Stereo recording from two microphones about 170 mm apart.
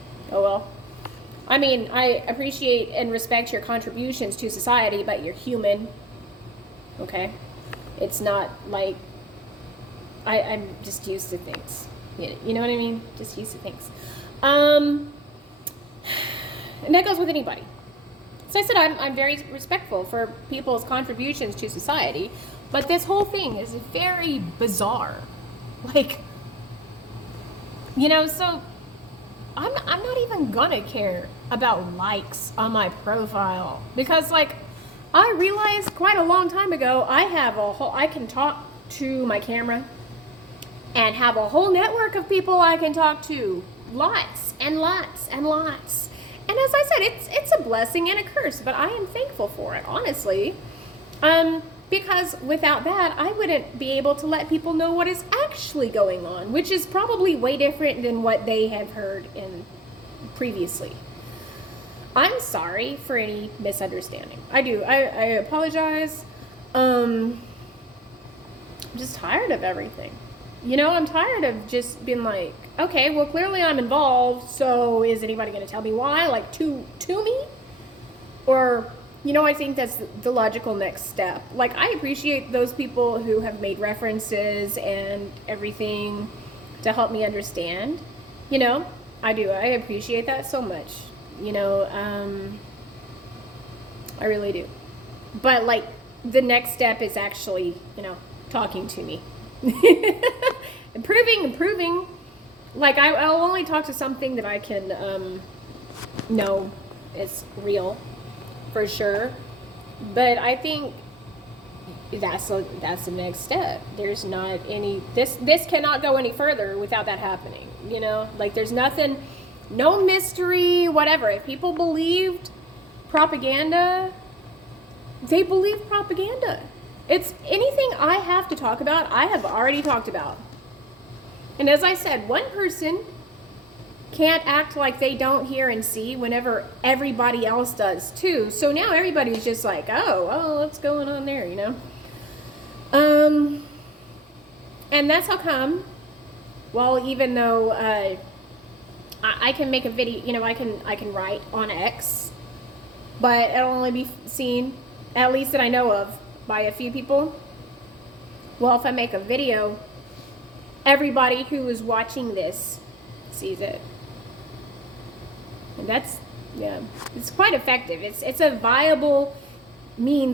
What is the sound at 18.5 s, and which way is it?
A woman's voice, 30° right (ahead or behind).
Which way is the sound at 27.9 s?
30° right (ahead or behind).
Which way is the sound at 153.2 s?
25° right (ahead or behind).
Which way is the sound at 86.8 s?
30° right (ahead or behind).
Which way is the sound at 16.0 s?
30° right (ahead or behind).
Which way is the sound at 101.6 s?
30° right (ahead or behind).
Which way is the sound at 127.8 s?
30° right (ahead or behind).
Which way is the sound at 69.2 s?
25° right (ahead or behind).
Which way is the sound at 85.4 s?
35° right (ahead or behind).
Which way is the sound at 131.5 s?
30° right (ahead or behind).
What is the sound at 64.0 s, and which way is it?
A woman's voice, 30° right (ahead or behind).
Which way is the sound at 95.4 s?
30° right (ahead or behind).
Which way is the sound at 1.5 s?
30° right (ahead or behind).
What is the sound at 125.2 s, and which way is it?
A woman's voice, 30° right (ahead or behind).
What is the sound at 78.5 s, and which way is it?
A woman's voice, 25° right (ahead or behind).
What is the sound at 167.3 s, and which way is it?
A woman's voice, 35° right (ahead or behind).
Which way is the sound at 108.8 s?
30° right (ahead or behind).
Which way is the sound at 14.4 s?
30° right (ahead or behind).